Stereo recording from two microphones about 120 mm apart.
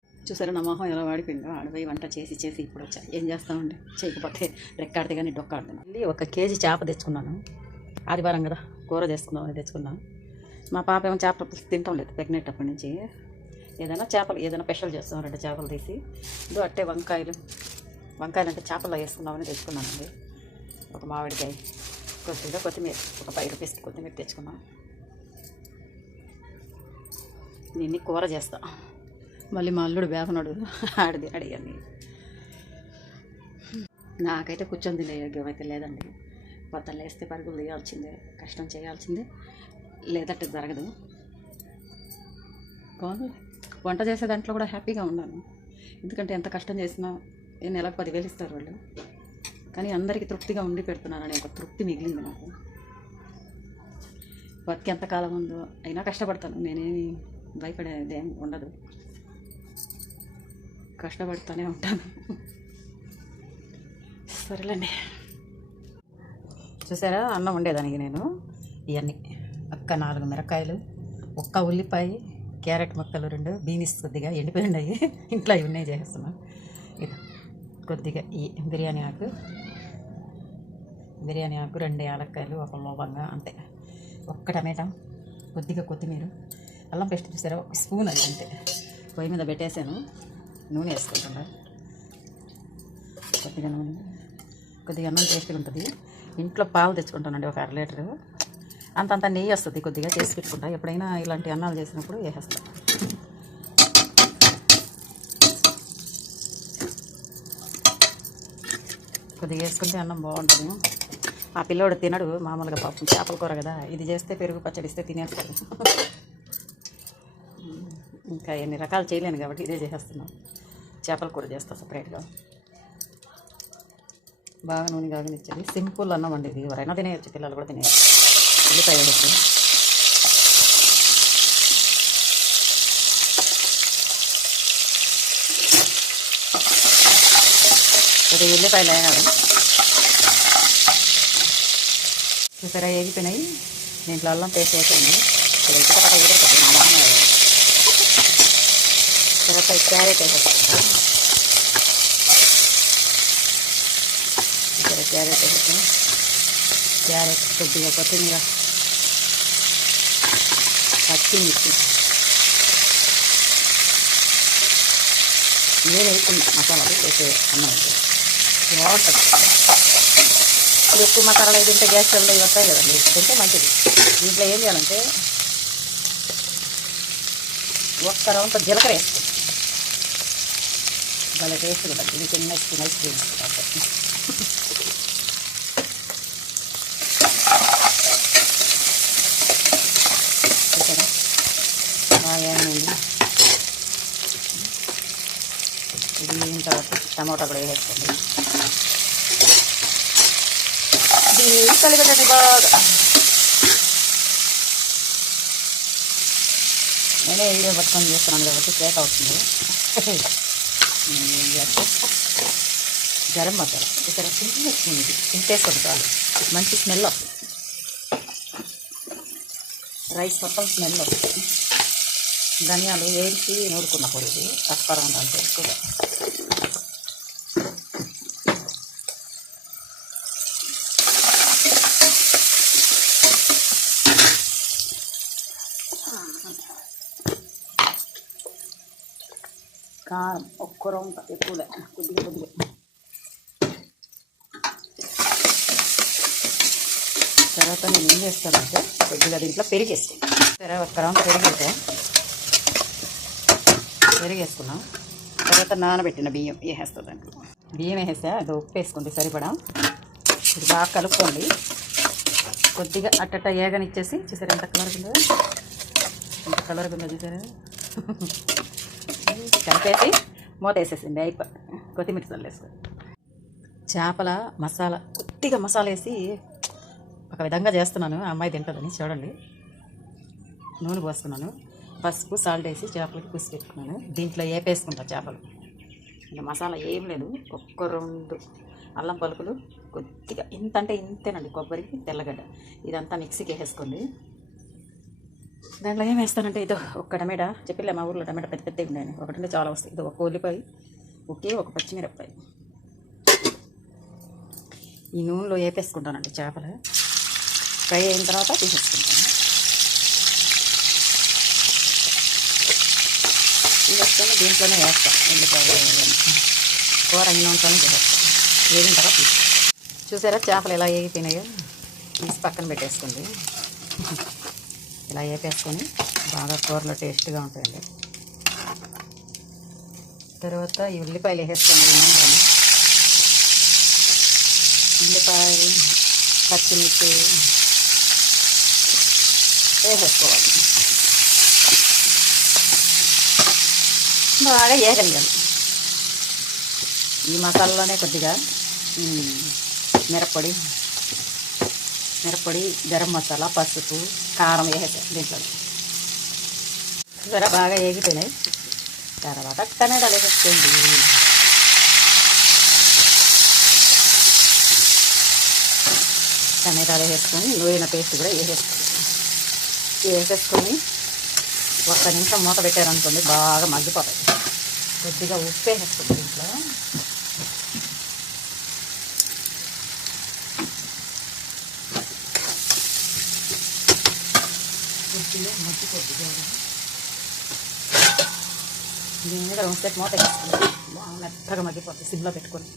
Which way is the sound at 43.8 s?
5° left (ahead or behind).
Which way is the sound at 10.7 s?
10° left (ahead or behind).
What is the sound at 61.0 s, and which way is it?
Speech, 10° left (ahead or behind).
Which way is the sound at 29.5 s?
15° left (ahead or behind).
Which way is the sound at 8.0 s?
5° right (ahead or behind).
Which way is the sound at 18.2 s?
5° right (ahead or behind).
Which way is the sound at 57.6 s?
15° left (ahead or behind).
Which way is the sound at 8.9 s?
10° left (ahead or behind).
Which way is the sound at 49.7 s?
20° left (ahead or behind).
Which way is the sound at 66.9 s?
20° left (ahead or behind).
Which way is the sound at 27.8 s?
Centre (ahead or behind).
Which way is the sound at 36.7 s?
15° left (ahead or behind).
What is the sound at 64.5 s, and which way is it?
Speech, 15° left (ahead or behind).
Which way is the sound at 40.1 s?
15° left (ahead or behind).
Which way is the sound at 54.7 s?
20° left (ahead or behind).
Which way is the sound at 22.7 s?
20° left (ahead or behind).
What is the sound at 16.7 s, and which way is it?
A woman's voice, 15° left (ahead or behind).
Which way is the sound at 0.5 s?
10° left (ahead or behind).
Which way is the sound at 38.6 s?
30° left (ahead or behind).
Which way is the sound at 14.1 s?
5° left (ahead or behind).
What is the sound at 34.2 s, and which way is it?
Speech, 10° left (ahead or behind).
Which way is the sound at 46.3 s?
10° left (ahead or behind).